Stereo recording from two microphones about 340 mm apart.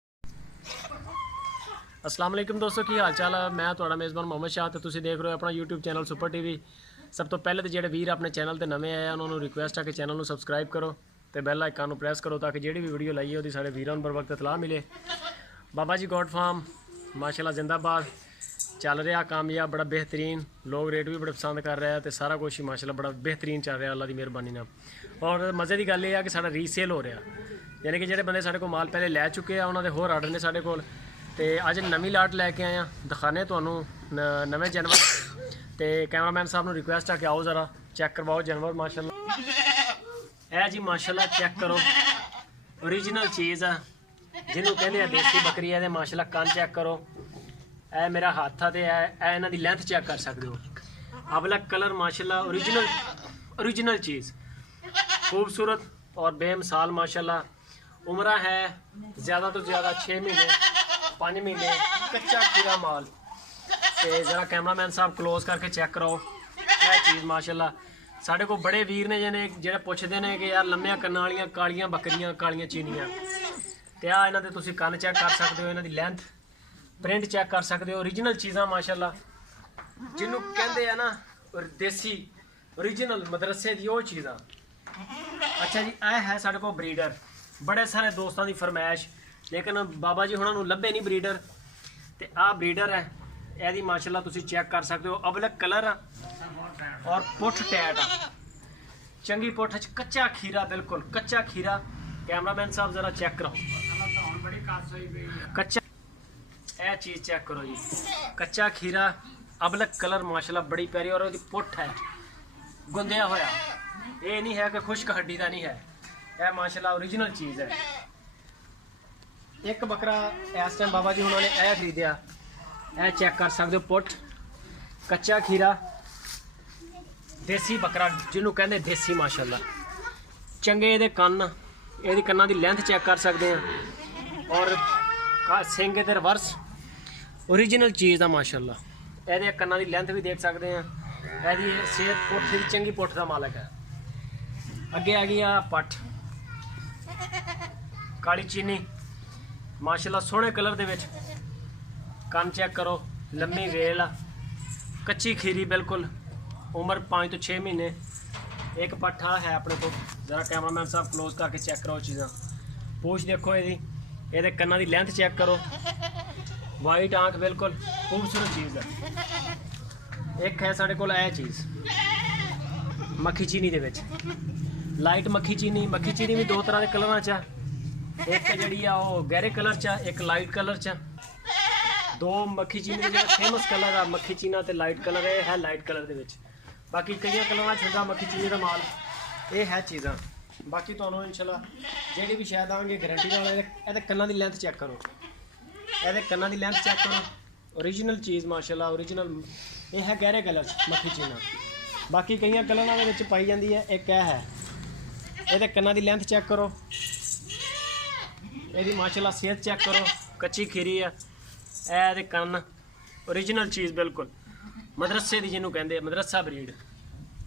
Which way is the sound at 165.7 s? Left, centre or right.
Centre.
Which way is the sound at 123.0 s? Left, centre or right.
Centre.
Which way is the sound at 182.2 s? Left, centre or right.
Centre.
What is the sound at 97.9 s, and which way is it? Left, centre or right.
Speech, centre.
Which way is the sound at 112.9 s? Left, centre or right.
Centre.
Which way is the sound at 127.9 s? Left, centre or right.
Centre.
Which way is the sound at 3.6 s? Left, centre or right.
Centre.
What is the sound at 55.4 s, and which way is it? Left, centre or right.
A man's voice, centre.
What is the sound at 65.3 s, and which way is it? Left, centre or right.
A man's voice, centre.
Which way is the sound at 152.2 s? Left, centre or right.
Centre.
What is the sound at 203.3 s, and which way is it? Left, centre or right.
Speech, left.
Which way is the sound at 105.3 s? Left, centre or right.
Centre.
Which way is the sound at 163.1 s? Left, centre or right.
Left.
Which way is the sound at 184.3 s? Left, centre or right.
Centre.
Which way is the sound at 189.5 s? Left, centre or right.
Centre.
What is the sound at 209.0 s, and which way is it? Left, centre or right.
A man's voice, centre.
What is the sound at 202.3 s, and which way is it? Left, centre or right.
Speech, left.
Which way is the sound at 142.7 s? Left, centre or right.
Centre.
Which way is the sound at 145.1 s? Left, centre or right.
Centre.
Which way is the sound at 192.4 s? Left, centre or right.
Centre.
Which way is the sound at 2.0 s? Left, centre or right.
Centre.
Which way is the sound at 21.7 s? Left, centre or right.
Centre.